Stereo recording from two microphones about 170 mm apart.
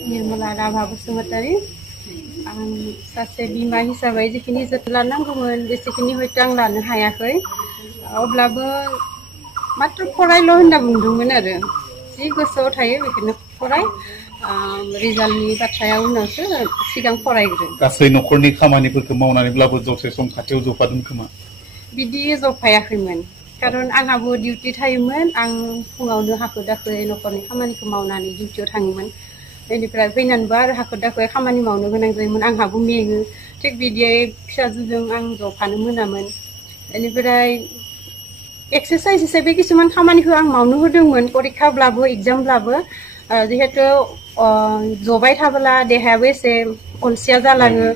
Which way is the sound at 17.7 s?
60° left (ahead or behind).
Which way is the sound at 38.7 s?
20° left (ahead or behind).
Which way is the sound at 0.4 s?
20° left (ahead or behind).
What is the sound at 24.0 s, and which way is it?
Speech, 15° left (ahead or behind).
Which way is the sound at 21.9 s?
20° left (ahead or behind).